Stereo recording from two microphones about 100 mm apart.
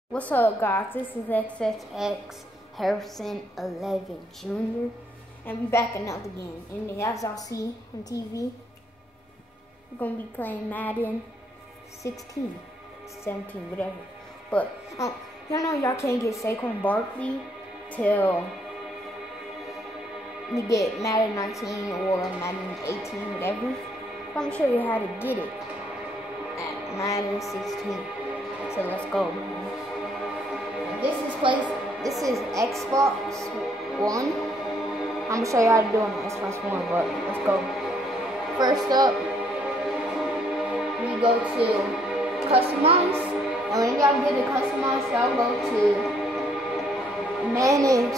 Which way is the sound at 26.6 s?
30° left (ahead or behind).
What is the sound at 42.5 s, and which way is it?
Speech, 80° right.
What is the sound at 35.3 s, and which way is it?
A woman's voice, 30° right (ahead or behind).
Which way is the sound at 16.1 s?
30° left (ahead or behind).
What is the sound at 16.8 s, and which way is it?
A woman's voice, 15° left (ahead or behind).